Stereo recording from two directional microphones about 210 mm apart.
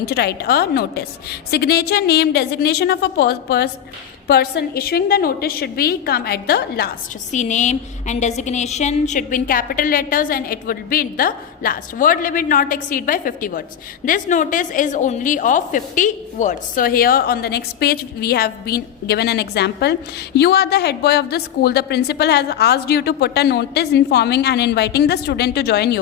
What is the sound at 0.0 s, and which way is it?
A woman's voice, 50° left (ahead or behind).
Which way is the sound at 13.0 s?
40° left (ahead or behind).